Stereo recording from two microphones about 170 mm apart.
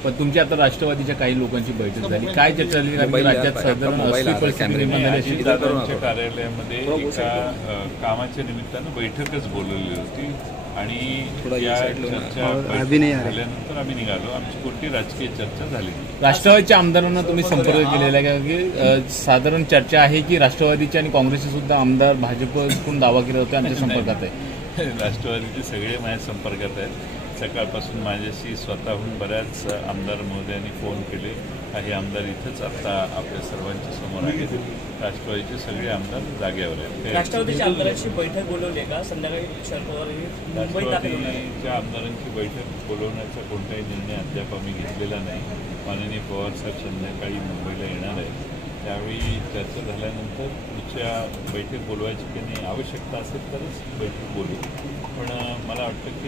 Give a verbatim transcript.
पण तुमची आता राष्ट्रवादीच्या काही लोकांची बैठक झाली, काय चर्चा झाली? राज्यात कार्यालयामध्ये एका कामाच्या निमित्तानं बैठकच बोलवली होती आणि या चर्चा झाल्यानंतर आम्ही निघालो. आमची कोणती राजकीय चर्चा झाली नाही. राष्ट्रवादीच्या आमदारांना तुम्ही संपर्क केलेला आहे का? की साधारण चर्चा आहे की राष्ट्रवादीचे आणि काँग्रेसचे सुद्धा आमदार भाजपकडून दावा केला होता आमच्या संपर्कात आहे? राष्ट्रवादीचे सगळे माझ्या संपर्कात आहेत. सकाळपासून माझ्याशी स्वतःहून बऱ्याच आमदार महोदयांनी फोन केले. काही आमदार इथंच आता आपल्या सर्वांच्या समोर आहेत. राष्ट्रवादीचे सगळे आमदार जागेवर आहेत. राष्ट्रवादीच्या आमदारांची बैठक बोलवली का संध्याकाळी? शरद पवार राष्ट्रवादीच्या आमदारांची बैठक बोलवण्याचा कोणताही निर्णय अद्याप आम्ही घेतलेला नाही. माननीय पवार साहेब संध्याकाळी मुंबईला येणार आहेत. त्यावेळी चर्चा झाल्यानंतर पुढच्या बैठक बोलवायची की नाही आवश्यकता असेल तरच बैठक बोलू. पण मला वाटतं की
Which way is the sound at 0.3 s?
70° right (ahead or behind).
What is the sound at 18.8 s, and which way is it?
Speech, 65° right (ahead or behind).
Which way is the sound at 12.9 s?
Centre (ahead or behind).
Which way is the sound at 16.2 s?
65° right (ahead or behind).